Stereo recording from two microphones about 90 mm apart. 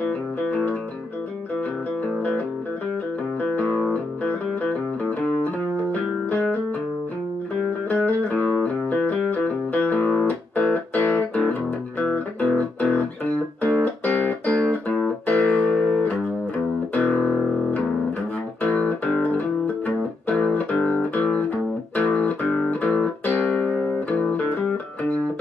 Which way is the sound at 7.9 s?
15° left (ahead or behind).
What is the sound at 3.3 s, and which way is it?
Music, 15° left (ahead or behind).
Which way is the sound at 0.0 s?
15° left (ahead or behind).